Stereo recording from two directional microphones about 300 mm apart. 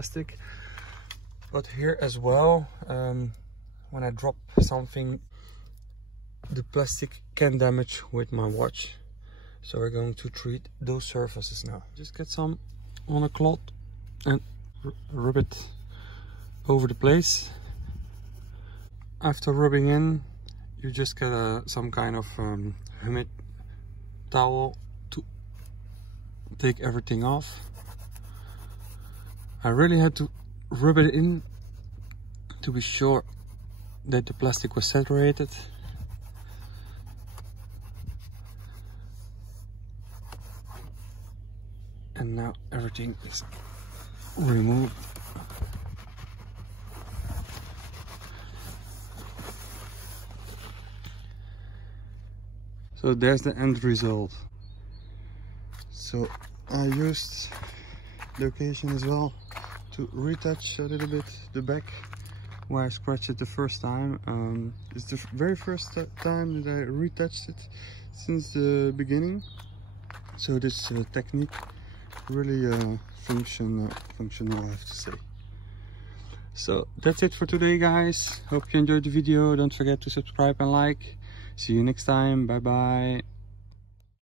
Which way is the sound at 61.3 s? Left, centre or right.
Centre.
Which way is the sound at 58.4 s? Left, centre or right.
Centre.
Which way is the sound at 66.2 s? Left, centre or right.
Left.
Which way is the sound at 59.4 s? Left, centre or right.
Centre.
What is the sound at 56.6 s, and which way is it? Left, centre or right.
Speech, centre.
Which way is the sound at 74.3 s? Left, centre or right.
Centre.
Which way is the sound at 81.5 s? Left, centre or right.
Centre.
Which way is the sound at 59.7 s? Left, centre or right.
Centre.